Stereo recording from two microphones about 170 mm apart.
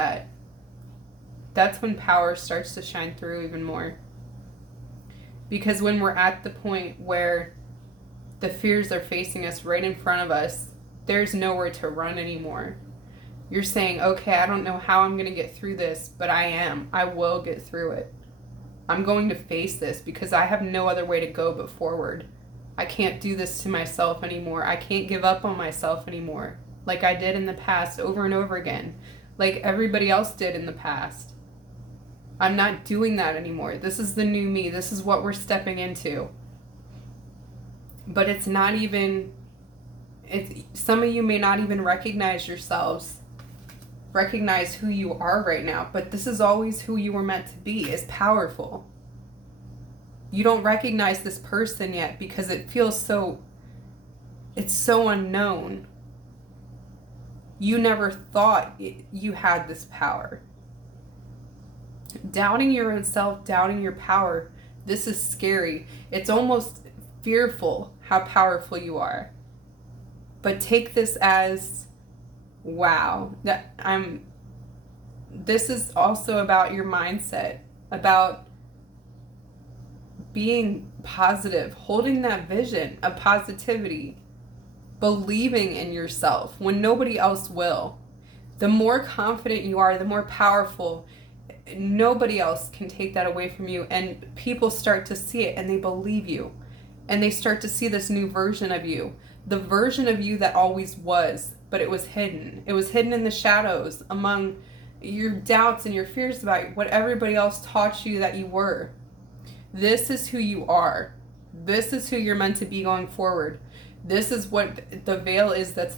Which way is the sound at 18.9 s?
25° right (ahead or behind).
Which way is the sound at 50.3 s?
25° right (ahead or behind).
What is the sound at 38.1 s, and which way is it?
Speech, 25° right (ahead or behind).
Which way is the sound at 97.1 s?
25° right (ahead or behind).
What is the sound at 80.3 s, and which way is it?
Speech, 25° right (ahead or behind).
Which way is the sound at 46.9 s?
20° right (ahead or behind).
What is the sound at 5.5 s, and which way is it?
A woman's voice, 25° right (ahead or behind).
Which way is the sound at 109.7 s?
25° right (ahead or behind).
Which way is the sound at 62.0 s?
25° right (ahead or behind).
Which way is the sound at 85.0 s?
25° right (ahead or behind).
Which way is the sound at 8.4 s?
25° right (ahead or behind).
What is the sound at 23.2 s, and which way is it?
Speech, 25° right (ahead or behind).